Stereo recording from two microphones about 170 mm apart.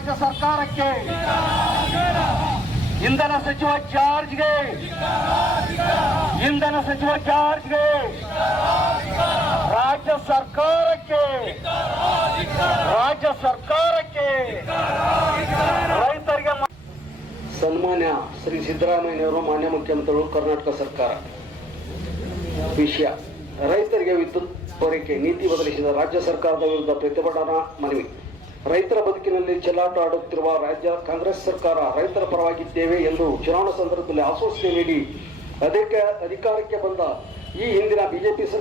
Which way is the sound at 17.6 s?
45° right (ahead or behind).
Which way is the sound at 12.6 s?
5° right (ahead or behind).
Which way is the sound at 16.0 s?
5° left (ahead or behind).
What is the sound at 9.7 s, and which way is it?
A man's voice, 5° right (ahead or behind).